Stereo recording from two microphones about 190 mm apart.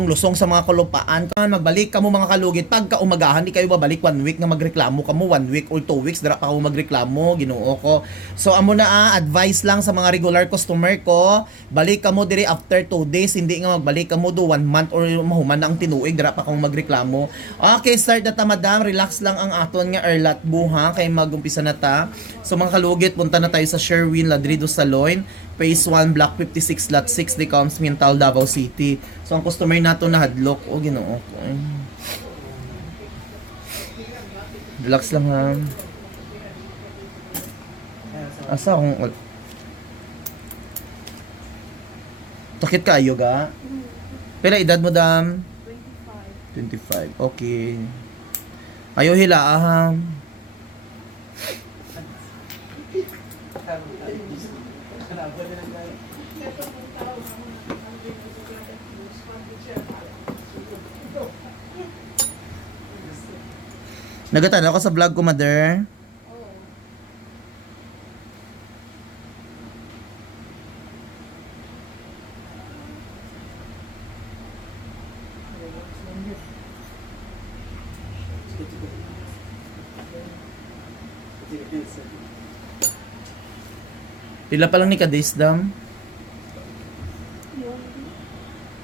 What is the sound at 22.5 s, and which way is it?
Speech, 55° right (ahead or behind).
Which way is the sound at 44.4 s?
60° right (ahead or behind).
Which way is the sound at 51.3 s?
55° right (ahead or behind).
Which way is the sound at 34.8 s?
55° right (ahead or behind).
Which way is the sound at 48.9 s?
65° right (ahead or behind).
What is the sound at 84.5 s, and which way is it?
Speech, 50° right (ahead or behind).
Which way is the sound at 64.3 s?
65° right (ahead or behind).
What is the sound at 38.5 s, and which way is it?
Speech, 45° right (ahead or behind).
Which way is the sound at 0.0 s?
45° right (ahead or behind).